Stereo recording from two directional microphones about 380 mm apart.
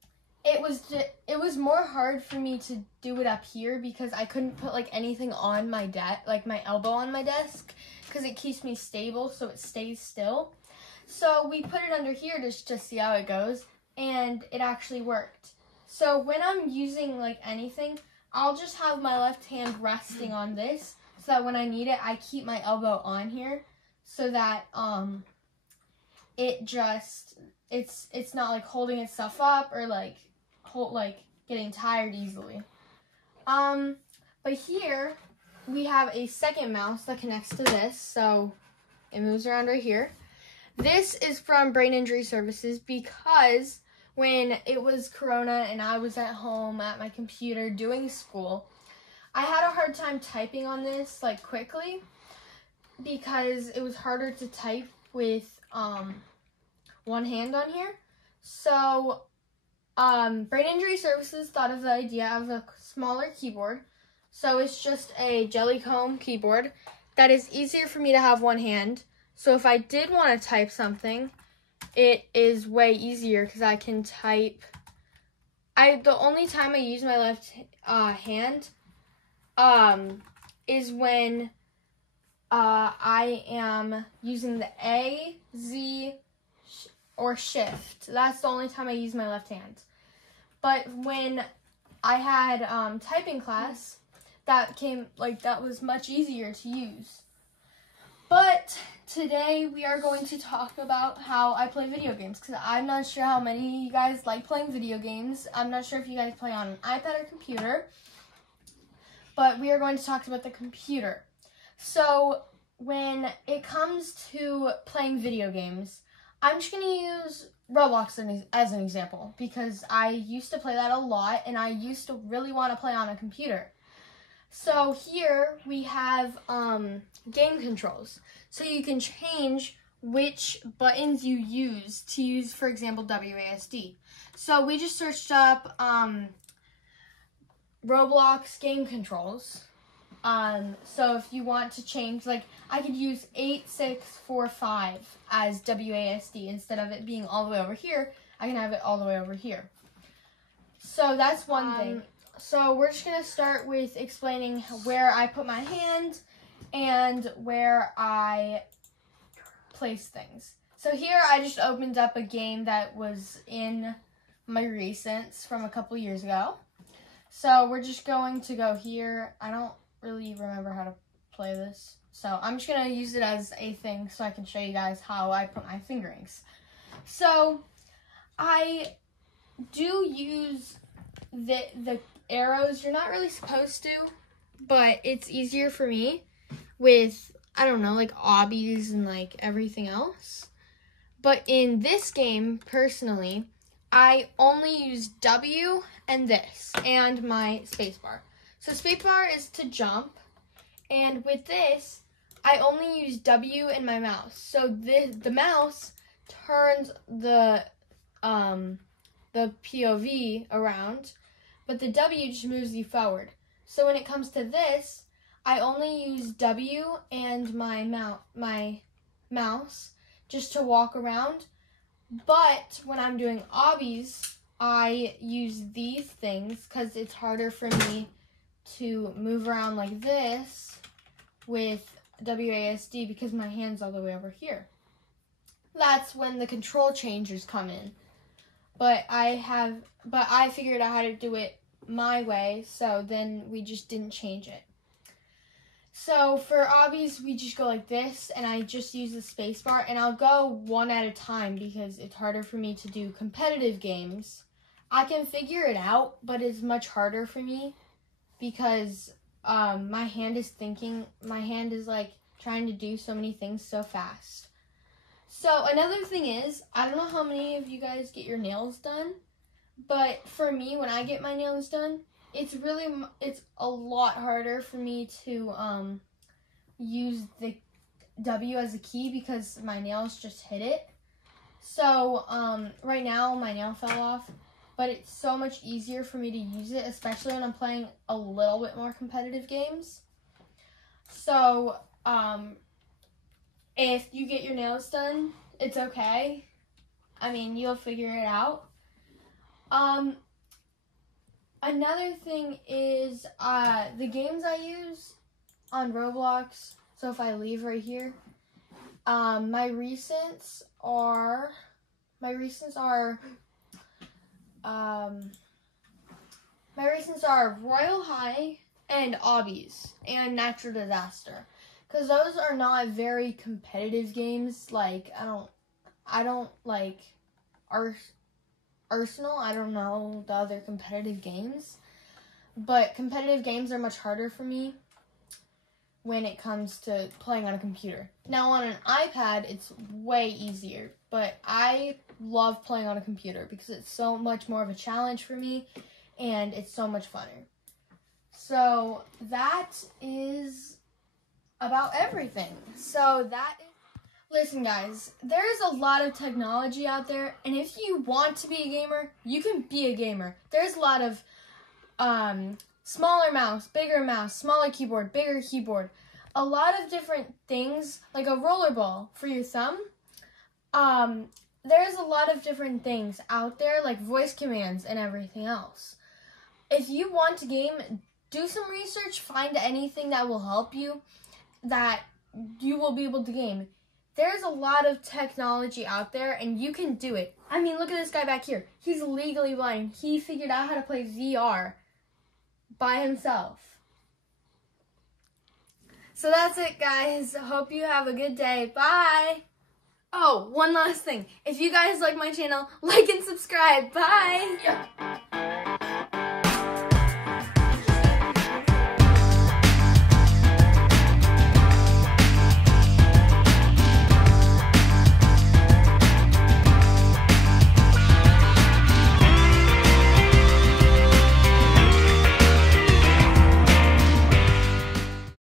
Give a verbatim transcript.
it was just, it was more hard for me to do it up here because I couldn't put like anything on my desk, like my elbow on my desk, because it keeps me stable, so it stays still. So we put it under here to just see how it goes, and it actually worked. So when I'm using like anything, I'll just have my left hand resting on this, so that when I need it, I keep my elbow on here, so that um, it just it's it's not like holding itself up or like hold like getting tired easily. Um, but here we have a second mouse that connects to this, so it moves around right here. This is from Brain Injury Services because when it was Corona and I was at home at my computer doing school, I had a hard time typing on this like quickly because it was harder to type with um, one hand on here. So um, Brain Injury Services thought of the idea of a smaller keyboard. So it's just a Jellycomb keyboard that is easier for me to have one hand. So if I did want to type something, it is way easier because I can type. I the only time I use my left uh, hand um, is when uh, I am using the A, Z, sh or Shift. That's the only time I use my left hand. But when I had um, typing class, that came like that was much easier to use. But today we are going to talk about how I play video games, because I'm not sure how many of you guys like playing video games. I'm not sure if you guys play on an iPad or computer, but we are going to talk about the computer. So when it comes to playing video games, I'm just going to use Roblox as an example, because I used to play that a lot and I used to really want to play on a computer. So here we have um, game controls. So you can change which buttons you use to use, for example, W A S D. So we just searched up um, Roblox game controls. Um, so if you want to change, like I could use eight six four five as W A S D instead of it being all the way over here. I can have it all the way over here. So that's one um, thing. So we're just going to start with explaining where I put my hand and where I place things. So here I just opened up a game that was in my recents from a couple years ago. So we're just going to go here. I don't really remember how to play this, so I'm just going to use it as a thing so I can show you guys how I put my fingerings. So I do use the the arrows. You're not really supposed to, but it's easier for me with, I don't know, like obbies and like everything else. But in this game, personally, I only use W and this and my spacebar. So spacebar is to jump, and with this, I only use W and my mouse. So the the mouse turns the um the P O V around, but the W just moves you forward. So when it comes to this, I only use W and my mouse my mouse just to walk around. But when I'm doing obbies, I use these things because it's harder for me to move around like this with W A S D because my hand's all the way over here. That's when the control changers come in. But I have, but I figured out how to do it my way, so then we just didn't change it. So for obbies, we just go like this, and I just use the space bar, and I'll go one at a time because it's harder for me to do competitive games. I can figure it out, but it's much harder for me because um, my hand is thinking, my hand is like trying to do so many things so fast. So another thing is, I don't know how many of you guys get your nails done, but for me, when I get my nails done, it's really, it's a lot harder for me to um, use the W as a key because my nails just hit it. So um, right now, my nail fell off, but it's so much easier for me to use it, especially when I'm playing a little bit more competitive games. So um, if you get your nails done, it's okay. I mean, you'll figure it out. Um, another thing is uh, the games I use on Roblox. So if I leave right here, um, my recents are, my recents are, um, my recents are Royale High and Obbies and Natural Disaster. Because those are not very competitive games. Like, I don't, I don't like Ars Arsenal. I don't know the other competitive games. But competitive games are much harder for me when it comes to playing on a computer. Now, on an iPad, it's way easier. But I love playing on a computer because it's so much more of a challenge for me. And it's so much funner. So, that is about everything. So that is, listen guys, there's a lot of technology out there, and if you want to be a gamer, you can be a gamer. There's a lot of um, smaller mouse, bigger mouse, smaller keyboard, bigger keyboard, a lot of different things, like a rollerball for your thumb. Um, there's a lot of different things out there, like voice commands and everything else. If you want to game, do some research, find anything that will help you, that you will be able to game. There's a lot of technology out there, and you can do it. I mean, look at this guy back here. He's legally blind. He figured out how to play V R by himself. So that's it, guys. Hope you have a good day. Bye. Oh, one last thing. If you guys like my channel, like and subscribe. Bye. Yeah.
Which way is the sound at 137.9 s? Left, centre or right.
Left.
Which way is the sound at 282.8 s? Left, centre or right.
Centre.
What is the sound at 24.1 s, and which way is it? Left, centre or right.
A woman's voice, centre.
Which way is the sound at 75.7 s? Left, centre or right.
Left.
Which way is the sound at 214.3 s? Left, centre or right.
Centre.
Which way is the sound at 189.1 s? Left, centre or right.
Left.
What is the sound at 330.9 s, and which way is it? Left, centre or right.
Speech, centre.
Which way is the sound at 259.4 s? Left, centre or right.
Centre.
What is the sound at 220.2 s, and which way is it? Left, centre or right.
A woman's voice, centre.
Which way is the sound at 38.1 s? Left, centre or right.
Left.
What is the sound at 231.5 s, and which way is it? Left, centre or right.
A woman's voice, centre.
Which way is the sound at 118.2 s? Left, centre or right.
Centre.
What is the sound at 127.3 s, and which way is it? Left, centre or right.
A woman's voice, left.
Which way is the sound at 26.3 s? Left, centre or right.
Centre.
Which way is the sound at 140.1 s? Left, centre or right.
Centre.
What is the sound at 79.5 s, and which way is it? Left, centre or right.
A woman's voice, left.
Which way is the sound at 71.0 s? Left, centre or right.
Left.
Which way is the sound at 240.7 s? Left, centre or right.
Centre.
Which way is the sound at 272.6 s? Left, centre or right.
Centre.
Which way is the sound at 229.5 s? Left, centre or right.
Centre.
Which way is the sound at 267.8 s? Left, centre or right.
Centre.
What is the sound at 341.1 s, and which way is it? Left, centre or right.
Speech, centre.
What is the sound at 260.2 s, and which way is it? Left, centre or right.
Speech, centre.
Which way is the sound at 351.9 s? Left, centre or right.
Centre.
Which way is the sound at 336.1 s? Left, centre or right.
Centre.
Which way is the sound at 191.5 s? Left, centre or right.
Left.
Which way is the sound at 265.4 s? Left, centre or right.
Centre.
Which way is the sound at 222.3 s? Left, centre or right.
Centre.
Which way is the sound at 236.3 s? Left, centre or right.
Centre.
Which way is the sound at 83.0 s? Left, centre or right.
Centre.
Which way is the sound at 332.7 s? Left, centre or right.
Centre.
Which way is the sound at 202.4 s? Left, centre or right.
Left.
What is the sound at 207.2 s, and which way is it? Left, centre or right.
A woman's voice, centre.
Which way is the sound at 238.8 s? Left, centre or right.
Centre.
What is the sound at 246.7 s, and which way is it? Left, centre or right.
A woman's voice, centre.